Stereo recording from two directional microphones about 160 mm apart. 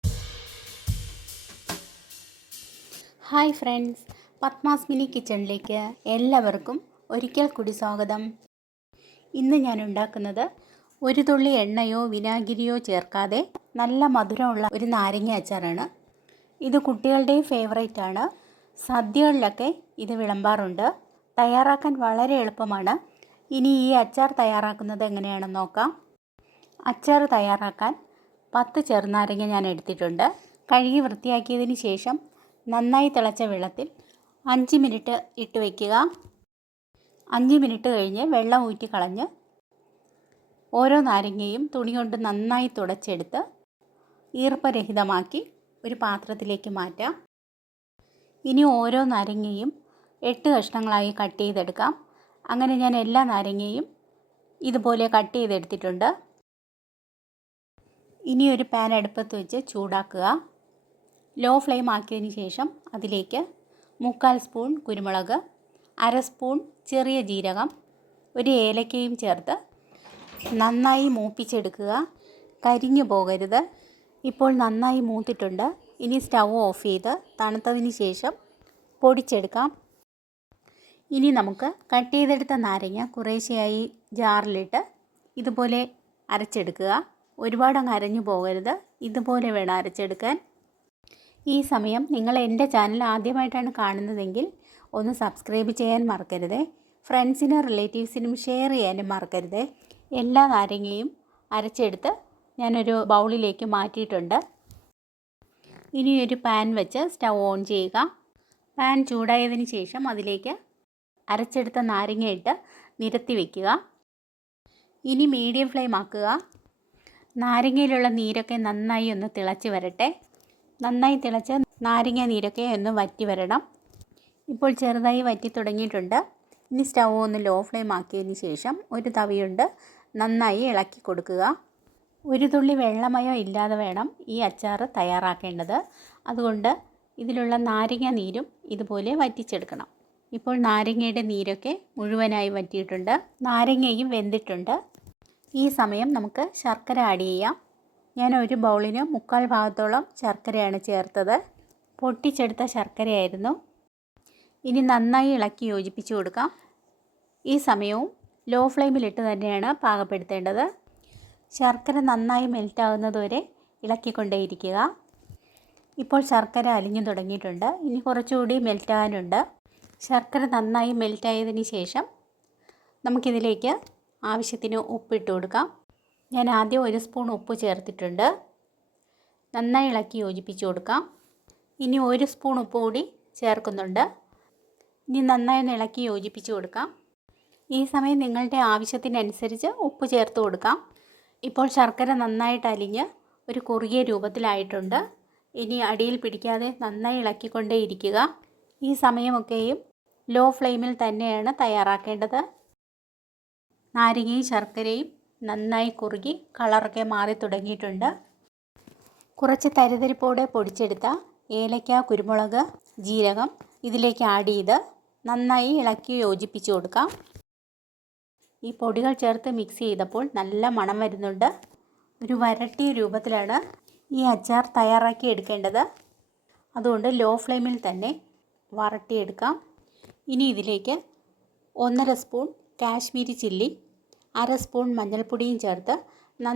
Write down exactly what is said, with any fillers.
Hi friends, Padmas mini കിച്ചണിലേക്ക് എല്ലാവർക്കും ഒരിക്കൽ കൂടി സ്വാഗതം. ഇന്ന് ഞാൻ ഉണ്ടാക്കുന്നത് ഒരു തുള്ളി എണ്ണയോ വിനാഗിരിയോ ചേർക്കാതെ നല്ല മധുരമുള്ള ഒരു നാരങ്ങ അച്ചാറാണ്. ഇത് കുട്ടികളുടെയും ഫേവറേറ്റ് ആണ്. സദ്യകളിലൊക്കെ ഇത് വിളമ്പാറുണ്ട്. തയ്യാറാക്കാൻ വളരെ എളുപ്പമാണ്. ഇനി ഈ അച്ചാർ തയ്യാറാക്കുന്നത് എങ്ങനെയാണെന്ന് നോക്കാം. അച്ചാർ തയ്യാറാക്കാൻ പത്ത് ചെറുനാരങ്ങ ഞാൻ എടുത്തിട്ടുണ്ട്. കഴുകി വൃത്തിയാക്കിയതിന് ശേഷം നന്നായി തിളച്ച വെള്ളത്തിൽ അഞ്ച് മിനിറ്റ് ഇട്ട് വയ്ക്കുക. അഞ്ച് മിനിറ്റ് കഴിഞ്ഞ് വെള്ളം ഊറ്റി കളഞ്ഞ് ഓരോ നാരങ്ങയും തുണി കൊണ്ട് നന്നായി തുടച്ചെടുത്ത് ഈർപ്പരഹിതമാക്കി ഒരു പാത്രത്തിലേക്ക് മാറ്റാം. ഇനി ഓരോ നാരങ്ങയും എട്ട് കഷ്ണങ്ങളായി കട്ട് ചെയ്തെടുക്കാം. അങ്ങനെ ഞാൻ എല്ലാ നാരങ്ങയും ഇതുപോലെ കട്ട് ചെയ്തെടുത്തിട്ടുണ്ട്. ഇനി ഒരു പാൻ അടുപ്പത്ത് വെച്ച് ചൂടാക്കുക. ലോ ഫ്ലെയിം ആക്കിയതിന് ശേഷം അതിലേക്ക് മുക്കാൽ സ്പൂൺ കുരുമുളക്, അര സ്പൂൺ ചെറിയ ജീരകം, ഒരു ഏലക്കയും ചേർത്ത് നന്നായി മൂപ്പിച്ചെടുക്കുക. കരിഞ്ഞു പോകരുത്. ഇപ്പോൾ നന്നായി മൂത്തിട്ടുണ്ട്. ഇനി സ്റ്റൗ ഓഫ് ചെയ്ത് തണുത്തതിന് ശേഷം പൊടിച്ചെടുക്കാം. ഇനി നമുക്ക് കട്ട് ചെയ്തെടുത്ത നാരങ്ങ കുറേശ്ശെയായി ജാറിലിട്ട് ഇതുപോലെ അരച്ചെടുക്കുക. ഒരുപാടങ്ങ് അരഞ്ഞു പോകരുത്. ഇതുപോലെ വേണം അരച്ചെടുക്കാൻ. ഈ സമയം നിങ്ങൾ എൻ്റെ ചാനൽ ആദ്യമായിട്ടാണ് കാണുന്നതെങ്കിൽ ഒന്ന് സബ്സ്ക്രൈബ് ചെയ്യാൻ മറക്കരുത്. ഫ്രണ്ട്സിനും റിലേറ്റീവ്സിനും ഷെയർ ചെയ്യാനും മറക്കരുത്. എല്ലാ നാരങ്ങയും അരച്ചെടുത്ത് ഞാനൊരു ബൗളിലേക്ക് മാറ്റിയിട്ടുണ്ട്. ഇനി ഒരു പാൻ വെച്ച് സ്റ്റൗ ഓൺ ചെയ്യുക. പാൻ ചൂടായതിന് ശേഷം അതിലേക്ക് അരച്ചെടുത്ത നാരങ്ങ ഇട്ട് നിരത്തി വയ്ക്കുക. ഇനി മീഡിയം ഫ്ലെയിം ആക്കുക. നാരങ്ങയിലുള്ള നീരൊക്കെ നന്നായി ഒന്ന് തിളച്ച് വരട്ടെ. നന്നായി തിളച്ച് നാരങ്ങ നീരൊക്കെ ഒന്ന് വറ്റി വരണം. ഇപ്പോൾ ചെറുതായി വറ്റി തുടങ്ങിയിട്ടുണ്ട്. ഇനി സ്റ്റൗ ഒന്ന് ലോ ഫ്ലെയിം ആക്കിയതിന് ശേഷം ഒരു തവിയുണ്ട് നന്നായി ഇളക്കി കൊടുക്കുക. ഒരു തുള്ളി വെള്ളമയോ ഇല്ലാതെ വേണം ഈ അച്ചാർ തയ്യാറാക്കേണ്ടത്. അതുകൊണ്ട് ഇതിലുള്ള നാരങ്ങ നീരും ഇതുപോലെ വറ്റിച്ചെടുക്കണം. ഇപ്പോൾ നാരങ്ങയുടെ നീരൊക്കെ മുഴുവനായി വറ്റിയിട്ടുണ്ട്. നാരങ്ങയും വെന്തിട്ടുണ്ട്. ഈ സമയം നമുക്ക് ശർക്കര ആഡ് ചെയ്യാം. ഞാൻ ഒരു ബൗളിന് മുക്കാൽ ഭാഗത്തോളം ശർക്കരയാണ് ചേർത്തത്. പൊട്ടിച്ചെടുത്ത ശർക്കരയായിരുന്നു. ഇനി നന്നായി ഇളക്കി യോജിപ്പിച്ച് കൊടുക്കാം. ഈ സമയവും ലോ ഫ്ലെയിമിലിട്ട് തന്നെയാണ് പാകപ്പെടുത്തേണ്ടത്. ശർക്കര നന്നായി മെൽറ്റാകുന്നതുവരെ ഇളക്കിക്കൊണ്ടേയിരിക്കുക. ഇപ്പോൾ ശർക്കര അലിഞ്ഞു തുടങ്ങിയിട്ടുണ്ട്. ഇനി കുറച്ചുകൂടി മെൽറ്റാകാനുണ്ട്. ശർക്കര നന്നായി മെൽറ്റായതിന് ശേഷം നമുക്കിതിലേക്ക് ആവശ്യത്തിന് ഉപ്പിട്ട് കൊടുക്കാം. ഞാൻ ആദ്യം ഒരു സ്പൂൺ ഉപ്പ് ചേർത്തിട്ടുണ്ട്. നന്നായി ഇളക്കി യോജിപ്പിച്ച് കൊടുക്കാം. ഇനി ഒരു സ്പൂൺ ഉപ്പ് കൂടി ചേർക്കുന്നുണ്ട്. ഇനി നന്നായി ഒന്ന് ഇളക്കി യോജിപ്പിച്ച് കൊടുക്കാം. ഈ സമയം നിങ്ങളുടെ ആവശ്യത്തിനനുസരിച്ച് ഉപ്പ് ചേർത്ത് കൊടുക്കാം. ഇപ്പോൾ ശർക്കര നന്നായിട്ട് അലിഞ്ഞ് ഒരു കുറുകിയ രൂപത്തിലായിട്ടുണ്ട്. ഇനി അടിയിൽ പിടിക്കാതെ നന്നായി ഇളക്കിക്കൊണ്ടേ ഇരിക്കുക. ഈ സമയമൊക്കെയും ലോ ഫ്ലെയിമിൽ തന്നെയാണ് തയ്യാറാക്കേണ്ടത്. നാരങ്ങയും ശർക്കരയും നന്നായി കുറുകി കളറൊക്കെ മാറി തുടങ്ങിയിട്ടുണ്ട്. കുറച്ച് തരിതരിപ്പോടെ പൊടിച്ചെടുത്ത ഏലക്ക, കുരുമുളക്, ജീരകം ഇതിലേക്ക് ആഡ് ചെയ്ത് നന്നായി ഇളക്കി യോജിപ്പിച്ച് കൊടുക്കാം. ഈ പൊടികൾ ചേർത്ത് മിക്സ് ചെയ്തപ്പോൾ നല്ല മണം വരുന്നുണ്ട്. ഒരു വരട്ടിയ രൂപത്തിലാണ് ഈ അച്ചാർ തയ്യാറാക്കി എടുക്കേണ്ടത്. അതുകൊണ്ട് ലോ ഫ്ലെയിമിൽ തന്നെ വരട്ടിയെടുക്കാം. ഇനി ഇതിലേക്ക് ഒന്നര സ്പൂൺ കാശ്മീരി ചില്ലി, അര സ്പൂൺ മഞ്ഞൾപ്പൊടിയും ചേർത്ത്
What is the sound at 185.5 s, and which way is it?
A woman's voice, 10° right (ahead or behind).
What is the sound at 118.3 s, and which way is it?
A woman's voice, 10° right (ahead or behind).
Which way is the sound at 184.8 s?
15° right (ahead or behind).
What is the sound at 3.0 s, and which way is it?
A woman's voice, 30° right (ahead or behind).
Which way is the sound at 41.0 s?
10° right (ahead or behind).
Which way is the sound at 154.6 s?
5° right (ahead or behind).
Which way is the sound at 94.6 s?
15° right (ahead or behind).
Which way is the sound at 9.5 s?
10° right (ahead or behind).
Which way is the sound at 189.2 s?
10° right (ahead or behind).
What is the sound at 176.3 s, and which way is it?
A woman's voice, 15° right (ahead or behind).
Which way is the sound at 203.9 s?
10° right (ahead or behind).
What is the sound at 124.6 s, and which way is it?
A woman's voice, 10° right (ahead or behind).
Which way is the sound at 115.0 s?
20° right (ahead or behind).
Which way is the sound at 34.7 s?
25° right (ahead or behind).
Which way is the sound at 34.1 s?
25° right (ahead or behind).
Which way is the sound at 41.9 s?
10° right (ahead or behind).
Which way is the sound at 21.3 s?
20° left (ahead or behind).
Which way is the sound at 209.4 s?
25° right (ahead or behind).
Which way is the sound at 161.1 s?
20° right (ahead or behind).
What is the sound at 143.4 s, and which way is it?
A woman's voice, 15° right (ahead or behind).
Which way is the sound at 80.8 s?
15° right (ahead or behind).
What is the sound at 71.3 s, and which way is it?
Speech, 15° right (ahead or behind).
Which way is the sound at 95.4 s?
15° right (ahead or behind).